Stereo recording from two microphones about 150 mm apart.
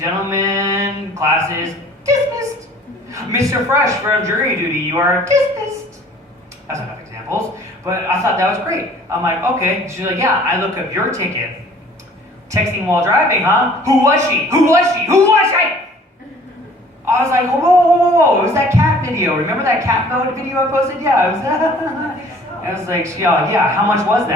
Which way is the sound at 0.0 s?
20° right (ahead or behind).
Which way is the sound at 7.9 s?
20° right (ahead or behind).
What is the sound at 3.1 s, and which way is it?
A man's voice, 20° right (ahead or behind).